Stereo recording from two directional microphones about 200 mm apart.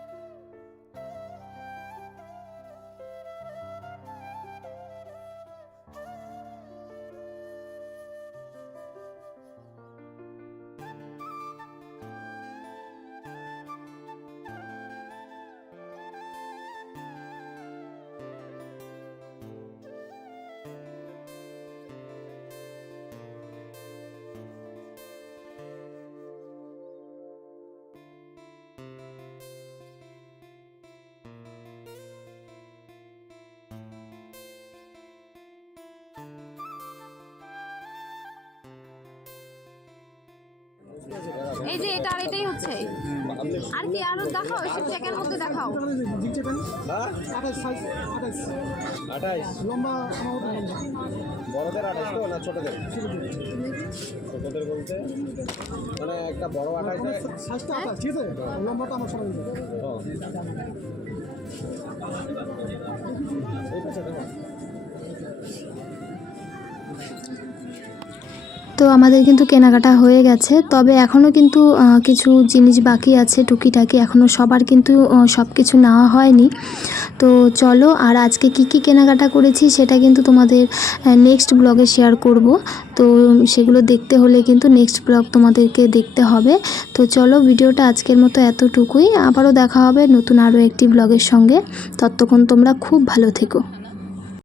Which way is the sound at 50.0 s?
Centre (ahead or behind).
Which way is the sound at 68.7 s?
20° left (ahead or behind).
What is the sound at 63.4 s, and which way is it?
Chatter, centre (ahead or behind).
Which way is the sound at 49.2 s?
20° left (ahead or behind).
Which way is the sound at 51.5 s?
Centre (ahead or behind).